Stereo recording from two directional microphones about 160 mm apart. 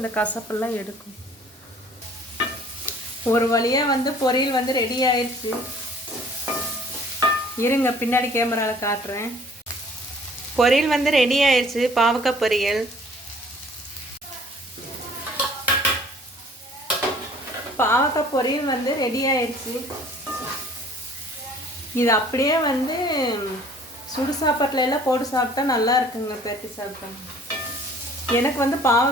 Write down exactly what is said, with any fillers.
இந்த கசப்பெல்லாம் எடுக்கும். ஒரு வழியாக வந்து பொரியல் வந்து ரெடி ஆயிடுச்சு. இருங்க பின்னாடி கேமராவில் காட்டுறேன். பொரியல் வந்து ரெடி ஆயிடுச்சு, பாவக்காய் பொரியல். பாவக்காய் பொரியல் வந்து ரெடி ஆயிடுச்சு. இது அப்படியே வந்து சுடு சாப்பாட்டில் எல்லாம் போட்டு சாப்பிட்டா நல்லா இருக்குங்க, பேத்தி சாப்பிட்டாங்க. எனக்கு வந்து பாவ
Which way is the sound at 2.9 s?
10° left (ahead or behind).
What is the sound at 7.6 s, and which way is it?
Speech, 15° left (ahead or behind).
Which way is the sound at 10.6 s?
Centre (ahead or behind).